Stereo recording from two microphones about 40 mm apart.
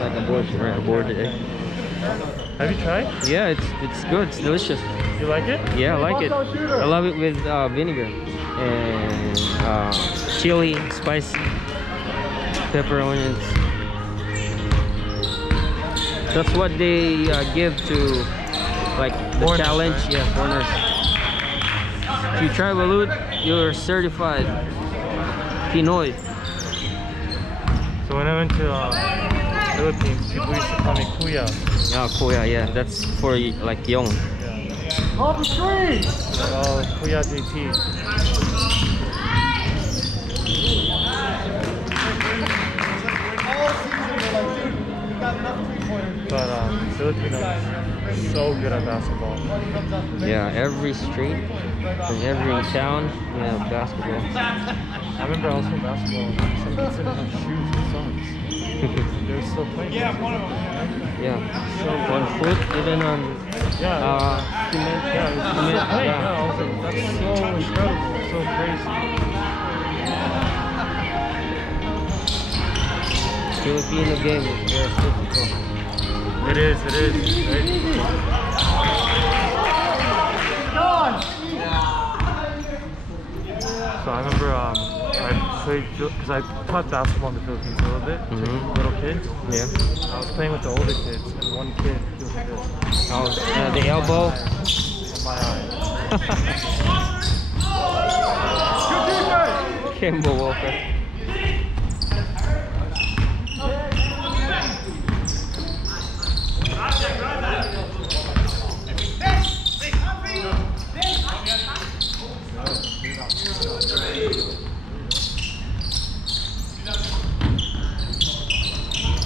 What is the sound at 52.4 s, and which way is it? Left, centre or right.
Speech, right.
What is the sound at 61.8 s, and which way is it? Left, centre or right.
Speech, centre.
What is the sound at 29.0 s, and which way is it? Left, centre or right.
Basketball bounce, centre.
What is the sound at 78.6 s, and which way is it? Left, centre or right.
Basketball bounce, right.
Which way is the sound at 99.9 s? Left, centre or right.
Centre.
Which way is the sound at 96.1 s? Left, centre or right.
Centre.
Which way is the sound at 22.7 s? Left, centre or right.
Centre.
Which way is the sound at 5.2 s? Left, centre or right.
Centre.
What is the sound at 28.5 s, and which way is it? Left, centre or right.
Speech, right.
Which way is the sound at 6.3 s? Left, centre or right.
Right.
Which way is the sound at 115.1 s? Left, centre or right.
Centre.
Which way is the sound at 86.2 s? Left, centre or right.
Right.